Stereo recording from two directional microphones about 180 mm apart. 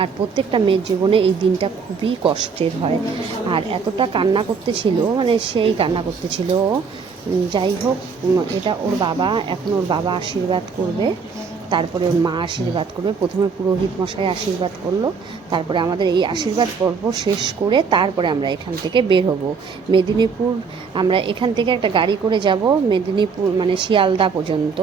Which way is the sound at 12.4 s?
25° right (ahead or behind).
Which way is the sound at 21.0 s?
30° right (ahead or behind).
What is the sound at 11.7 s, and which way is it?
A woman's voice, 25° right (ahead or behind).